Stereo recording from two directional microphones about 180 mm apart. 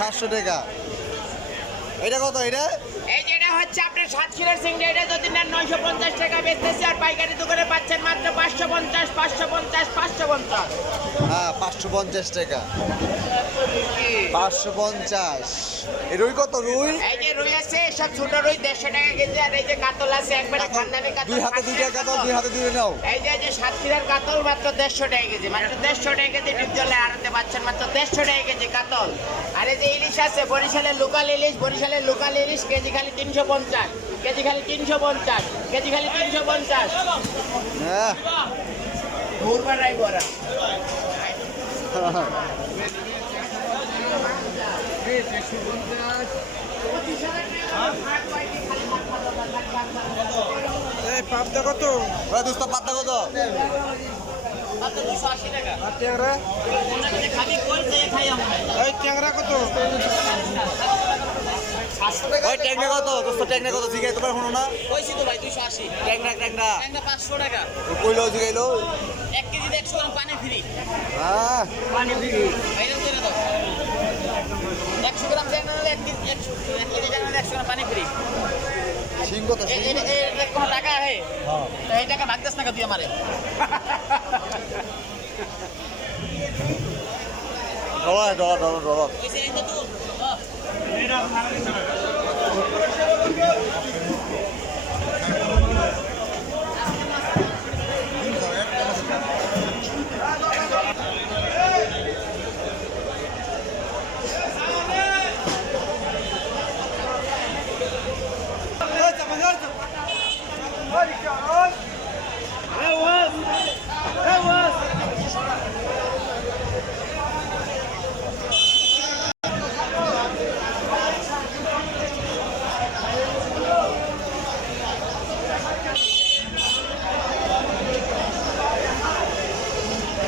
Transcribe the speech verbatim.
সাতশো টাকা। এটা কত? এটা এই যেটা হচ্ছে আপনার সাত কিলোর সিংড়া, এটা যদি নেন নয়শো পঞ্চাশ টাকা বেচতেছি, আর পাইকারি দোকানে পাচ্ছেন মাত্র পাঁচশো পঞ্চাশ পাঁচশো পঞ্চাশ পাঁচশো পঞ্চাশ। হ্যাঁ পাঁচশো পঞ্চাশ টাকা, পাঁচশো পঞ্চাশ। এই রুই কত? রুই এই যে রুই আছে সব ছোট রুই দেড়শো টাকা কেজি, আর এই যে কাতল আছে একবারে খান্দানি কাতল, দুই হাতে দুইটা কাতল, দুই হাতে দুই নাও। এই যে যে সাত কিলোর কাতল মাত্র দেড়শো টাকা কেজি, মাত্র দেড়শো টাকা কেজি। ডিপ জলে আড়তে পাচ্ছেন মাত্র দেড়শো টাকা কেজি কাতল। আর এই যে ইলিশ আছে বরিশালের লোকাল ইলিশ, বরিশালের লোকাল ইলিশ কেজি খালি তিনশো পঞ্চাশ, কেজি খালি তিনশো পঞ্চাশ, কেজি খালি তিনশো পঞ্চাশ। হ্যাঁ মুরবারাই বড়া পাবদা কত? দোস্ত পাবদা কত? দুশো আশি টাকা। আর ট্যাংরা? ওই ট্যাংরা কত? ওই ট্যাংরা কত? দোস্ত ট্যাংরা কত? জিগাই তোমার শুনো না? কইছি তো ভাই দুশো আশি। ট্যাংরা ট্যাংরা ট্যাংরা পাঁচশো টাকা। কইলো জিগাইলো এক কেজি একশো গ্রাম পানি ফ্রি। হ্যাঁ পানি ফ্রি। এইটা করে দাও একশো গ্রাম ট্যাংরা এক কেজি একশো এক কেজি ট্যাংরা একশো গ্রাম পানি ফ্রি। সিং কত? এই এই কোন টাকা হে? হ্যাঁ তো এই টাকা ভাগদাস না তুই আমারে। ডলার ডলার ডলার ডলার কইছে এই তো তুই এরা ভালো দিছ না।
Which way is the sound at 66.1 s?
5° right (ahead or behind).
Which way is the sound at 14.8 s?
5° right (ahead or behind).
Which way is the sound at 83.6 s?
15° left (ahead or behind).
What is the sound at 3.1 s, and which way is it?
Speech, 75° left (ahead or behind).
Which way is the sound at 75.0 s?
20° left (ahead or behind).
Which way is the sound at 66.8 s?
65° left (ahead or behind).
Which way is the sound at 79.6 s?
25° left (ahead or behind).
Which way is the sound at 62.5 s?
Centre (ahead or behind).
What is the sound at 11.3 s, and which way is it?
Speech, centre (ahead or behind).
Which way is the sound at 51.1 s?
35° left (ahead or behind).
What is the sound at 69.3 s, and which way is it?
Speech, 55° left (ahead or behind).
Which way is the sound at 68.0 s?
Centre (ahead or behind).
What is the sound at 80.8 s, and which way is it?
Speech, 5° right (ahead or behind).